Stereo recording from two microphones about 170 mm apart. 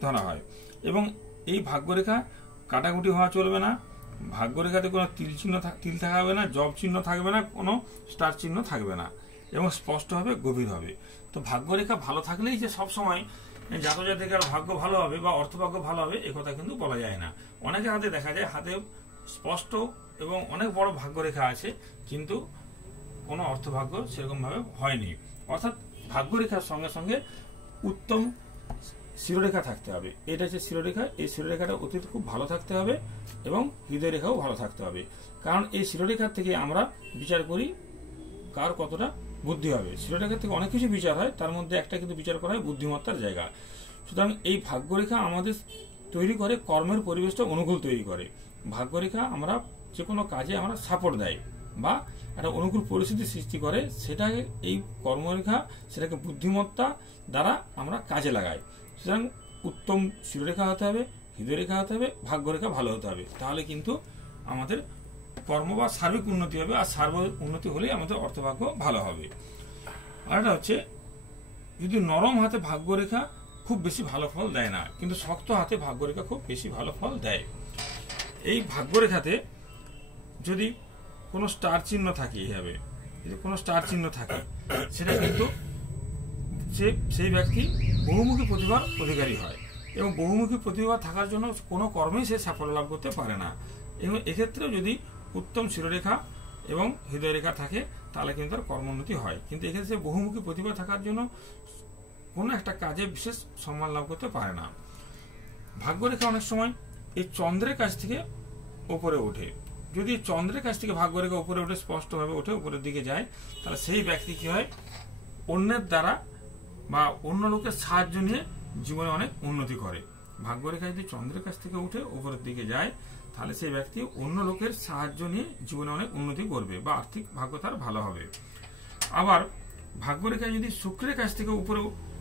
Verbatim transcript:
ধরা হয়। এবং এই ভাগ্যরেখা কাটাকুটি হওয়া চলবে না, ভাগ্যরেখাতে কোনো তিল চিহ্ন তিল থাকবে না, জব চিহ্ন থাকবে না, কোনো স্টার চিহ্ন থাকবে না এবং স্পষ্ট হবে, গভীর হবে। তো ভাগ্যরেখা ভালো থাকলেই যে সবসময় জাতক জাতিকার ভাগ্য ভালো হবে বা অর্থভাগ্য ভালো হবে এ কথা কিন্তু বলা যায় না। অনেকের হাতে দেখা যায় হাতে স্পষ্ট এবং অনেক বড় ভাগ্যরেখা আছে কিন্তু কোনো অর্থভাগ্য সেরকম ভাবে হয়নি। অর্থাৎ ভাগ্যরেখার সঙ্গে সঙ্গে উত্তম শিরোরেখা থাকতে হবে। এটা হচ্ছে শিরোরেখা, এই শিরোরেখাটা অতীত খুব ভালো থাকতে হবে এবং হৃদয় রেখাও ভালো থাকতে হবে। কারণ এই শিরোরেখার থেকে আমরা বিচার করি কার কতটা বুদ্ধি হবে। শিরোরেখার থেকে অনেক কিছু বিচার হয়, তার মধ্যে একটা কিন্তু বিচার করা হয় বুদ্ধিমত্তার জায়গা। সুতরাং এই ভাগ্যরেখা আমাদের তৈরি করে কর্মের পরিবেশটা অনুকূল তৈরি করে। ভাগ্যরেখা আমরা যে কোনো কাজে আমরা সাপোর্ট দেয় বা একটা অনুকূল পরিস্থিতি সৃষ্টি করে, সেটাকে এই কর্মরেখা সেটাকে বুদ্ধিমত্তা দ্বারা আমরা কাজে লাগাই। সুতরাং উত্তম শিরোরেখা হতে হবে, হৃদয়রেখা হতে হবে, ভাগ্যরেখা ভালো হতে হবে, তাহলে কিন্তু আমাদের কর্ম বা সার্বিক উন্নতি হবে। আর সার্বিক উন্নতি হলেই আমাদের অর্থভাগ্য ভালো হবে। আর এটা হচ্ছে যদি নরম হাতে ভাগ্যরেখা খুব বেশি ভালো ফল দেয় না, কিন্তু শক্ত হাতে ভাগ্যরেখা খুব বেশি ভালো ফল দেয়। এই ভাগ্যরেখাতে যদি কোনো স্টার চিহ্ন থাকে, এইভাবে যদি কোনো স্টার চিহ্ন থাকে, সেটা কিন্তু সে সেই ব্যক্তি বহুমুখী প্রতিভার অধিকারী হয় এবং বহুমুখী প্রতিভা থাকার জন্য কোনো কর্মেই সে সাফল্য লাভ করতে পারে না। এবং এক্ষেত্রেও যদি উত্তম শিরোরেখা এবং হৃদয়রেখা থাকে তাহলে কিন্তু তার কর্মোন্নতি হয়। কিন্তু এক্ষেত্রে বহুমুখী প্রতিভা থাকার জন্য কোনো একটা কাজে বিশেষ সম্মান লাভ করতে পারে না। ভাগ্যরেখা অনেক সময় এই চন্দ্রের কাছ থেকে উপরে ওঠে। যদি চন্দ্রের কাছ থেকে ভাগ্যরেখা উপরে উঠে স্পষ্টভাবে ওঠে, উপরের দিকে যায়, তাহলে সেই ব্যক্তি কি হয়, অন্যের দ্বারা বা অন্য লোকের সাহায্য নিয়ে জীবনে অনেক উন্নতি করে। ভাগ্যরেখা যদি চন্দ্রের কাছ থেকে উঠে উপরের দিকে যায় তাহলে সেই ব্যক্তি অন্য লোকের সাহায্য নিয়ে জীবনে অনেক উন্নতি করবে বা আর্থিক ভাগ্য তার ভালো হবে। আবার ভাগ্যরেখা যদি শুক্রের কাছ থেকে উপরে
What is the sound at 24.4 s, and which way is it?
Speech, 5° right (ahead or behind).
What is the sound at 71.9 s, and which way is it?
Speech, 45° right (ahead or behind).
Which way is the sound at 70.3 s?
45° right (ahead or behind).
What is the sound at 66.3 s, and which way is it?
Speech, 45° right (ahead or behind).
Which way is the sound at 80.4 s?
50° right (ahead or behind).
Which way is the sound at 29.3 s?
20° right (ahead or behind).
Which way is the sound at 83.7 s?
50° right (ahead or behind).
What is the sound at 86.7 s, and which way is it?
Speech, 50° right (ahead or behind).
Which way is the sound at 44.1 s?
30° right (ahead or behind).